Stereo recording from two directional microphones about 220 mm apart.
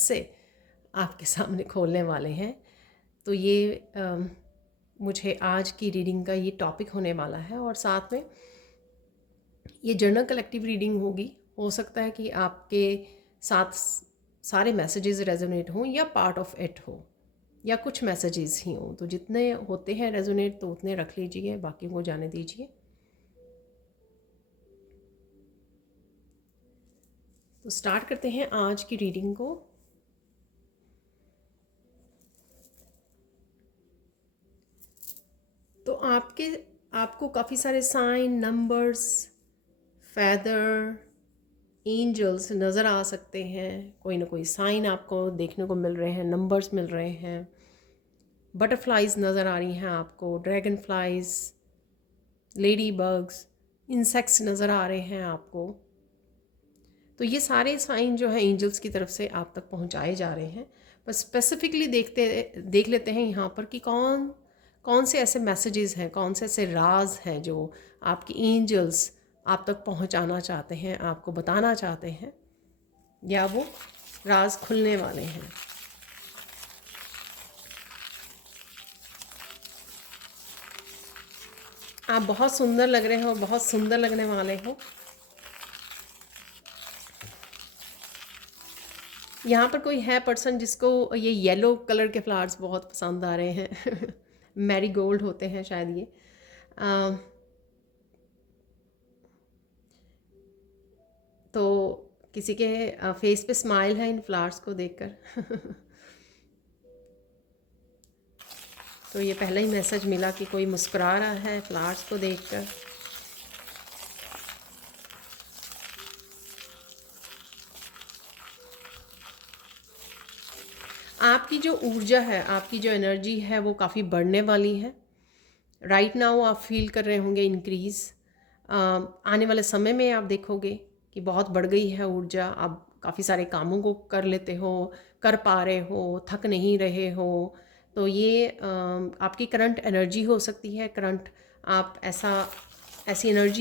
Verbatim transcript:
से आपके सामने खोलने वाले हैं। तो ये आ, मुझे आज की रीडिंग का ये टॉपिक होने वाला है और साथ में ये जर्नल कलेक्टिव रीडिंग होगी। हो सकता है कि आपके साथ सारे मैसेजेस रेजोनेट हों या पार्ट ऑफ इट हो या कुछ मैसेजेस ही हों, तो जितने होते हैं रेजोनेट तो उतने रख लीजिए, बाकी को जाने दीजिए। तो स्टार्ट करते हैं आज की रीडिंग को। तो आपके आपको काफ़ी सारे साइन, नंबर्स, फेदर, एंजल्स नज़र आ सकते हैं। कोई ना कोई साइन आपको देखने को मिल रहे हैं, नंबर्स मिल रहे हैं, बटरफ्लाइज नज़र आ रही हैं आपको, dragon flies, lady bugs, insects नज़र आ रहे हैं आपको। तो ये सारे साइन जो है एंजल्स की तरफ से आप तक पहुंचाए जा रहे हैं। बस स्पेसिफिकली देखते देख लेते हैं यहाँ पर कि कौन कौन से ऐसे मैसेजेस हैं, कौन से ऐसे राज हैं जो आपकी एंजल्स आप तक पहुंचाना चाहते हैं, आपको बताना चाहते हैं, या वो राज खुलने वाले हैं। आप बहुत सुंदर लग रहे हो, बहुत सुंदर लगने वाले हो। यहाँ पर कोई है पर्सन जिसको ये येलो कलर के फ्लावर्स बहुत पसंद आ रहे हैं मैरीगोल्ड होते हैं शायद ये। आ, तो किसी के फेस पे स्माइल है इन फ्लावर्स को देखकर तो ये पहला ही मैसेज मिला कि कोई मुस्कुरा रहा है फ्लावर्स को देखकर। आपकी जो ऊर्जा है, आपकी जो एनर्जी है वो काफ़ी बढ़ने वाली है। राइट नाउ आप फील कर रहे होंगे इंक्रीज़। आने वाले समय में आप देखोगे कि बहुत बढ़ गई है ऊर्जा। आप काफ़ी सारे कामों को कर लेते हो, कर पा रहे हो, थक नहीं रहे हो। तो ये आ, आपकी करंट एनर्जी हो सकती है। करंट आप ऐसा ऐसी एनर्जी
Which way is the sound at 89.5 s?
50° left (ahead or behind).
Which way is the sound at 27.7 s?
40° left (ahead or behind).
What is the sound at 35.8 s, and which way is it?
A woman's voice, 40° left (ahead or behind).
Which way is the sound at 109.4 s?
50° left (ahead or behind).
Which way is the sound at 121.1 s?
50° left (ahead or behind).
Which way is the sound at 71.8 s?
45° left (ahead or behind).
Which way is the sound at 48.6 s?
45° left (ahead or behind).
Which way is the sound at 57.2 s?
45° left (ahead or behind).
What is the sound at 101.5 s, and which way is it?
A woman's voice, 50° left (ahead or behind).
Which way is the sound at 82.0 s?
50° left (ahead or behind).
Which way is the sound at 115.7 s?
5° right (ahead or behind).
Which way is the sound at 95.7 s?
50° left (ahead or behind).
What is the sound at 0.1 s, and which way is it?
A woman's voice, 40° left (ahead or behind).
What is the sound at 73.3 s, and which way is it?
A woman's voice, 50° left (ahead or behind).